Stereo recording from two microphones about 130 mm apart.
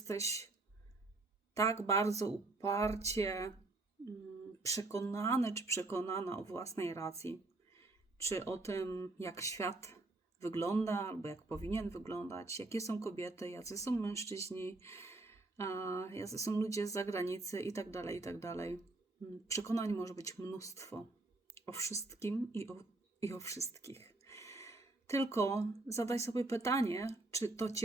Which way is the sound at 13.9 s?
20° left (ahead or behind).